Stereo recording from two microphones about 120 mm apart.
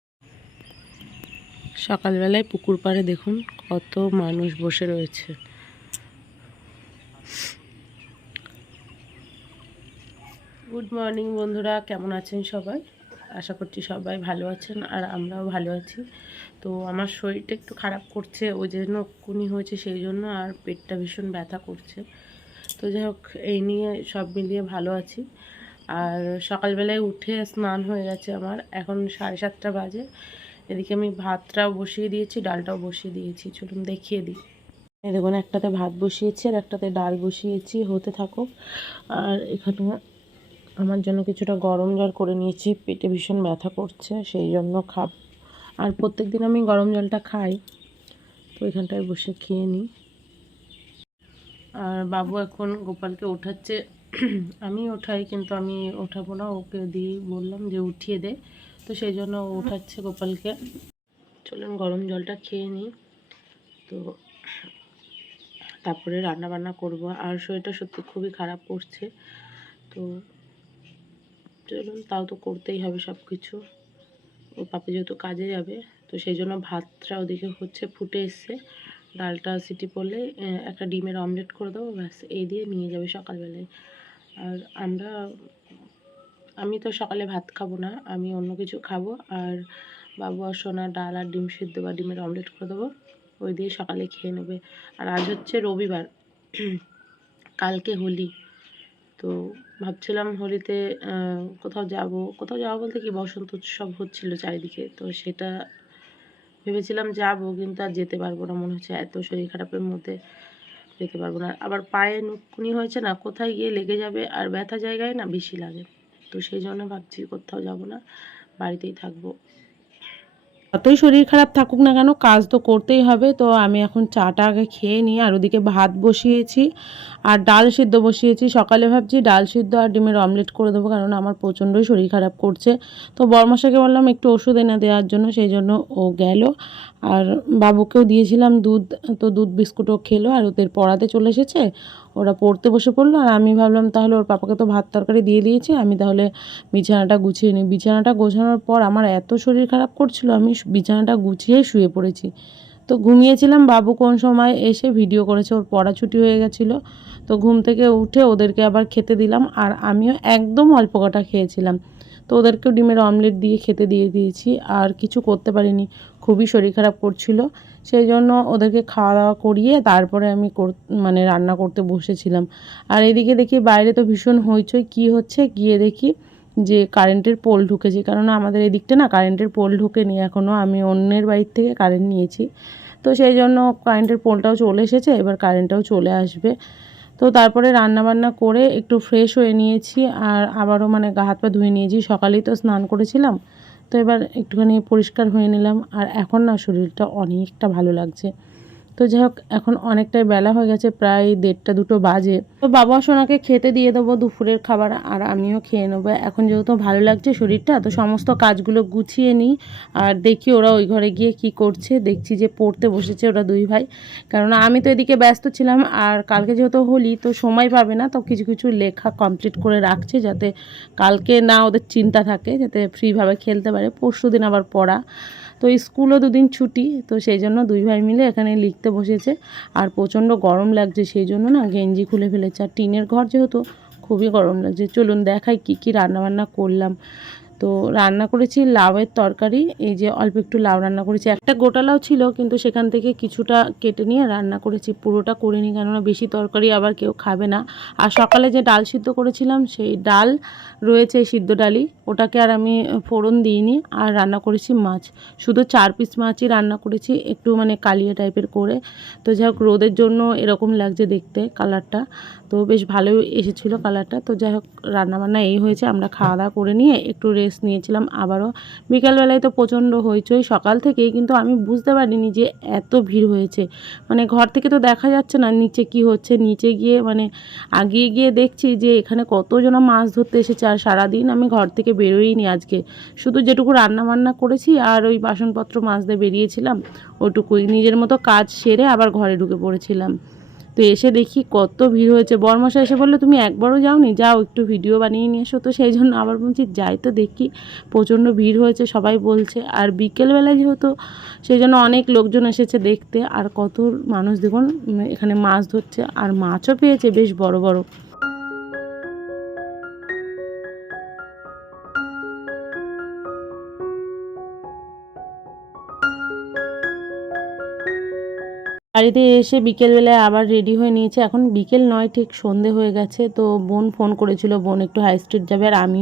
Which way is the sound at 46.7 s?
20° right (ahead or behind).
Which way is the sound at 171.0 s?
45° right (ahead or behind).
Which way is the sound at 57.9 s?
15° right (ahead or behind).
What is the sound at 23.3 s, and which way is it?
Speech, 15° right (ahead or behind).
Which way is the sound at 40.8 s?
30° right (ahead or behind).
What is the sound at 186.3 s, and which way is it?
Speech, 35° right (ahead or behind).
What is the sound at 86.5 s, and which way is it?
Speech, 10° right (ahead or behind).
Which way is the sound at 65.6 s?
15° right (ahead or behind).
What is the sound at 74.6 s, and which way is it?
Speech, 20° right (ahead or behind).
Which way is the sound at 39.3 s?
35° right (ahead or behind).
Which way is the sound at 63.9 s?
20° right (ahead or behind).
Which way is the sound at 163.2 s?
35° right (ahead or behind).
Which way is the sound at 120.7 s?
60° right (ahead or behind).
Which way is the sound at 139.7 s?
40° right (ahead or behind).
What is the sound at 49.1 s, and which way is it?
Speech, 15° right (ahead or behind).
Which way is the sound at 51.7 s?
15° right (ahead or behind).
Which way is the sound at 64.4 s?
20° right (ahead or behind).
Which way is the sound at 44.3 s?
30° right (ahead or behind).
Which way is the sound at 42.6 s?
55° right (ahead or behind).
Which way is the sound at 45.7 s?
35° right (ahead or behind).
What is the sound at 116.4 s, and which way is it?
Speech, 20° right (ahead or behind).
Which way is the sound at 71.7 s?
15° right (ahead or behind).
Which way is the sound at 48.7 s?
30° right (ahead or behind).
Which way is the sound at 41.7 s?
20° right (ahead or behind).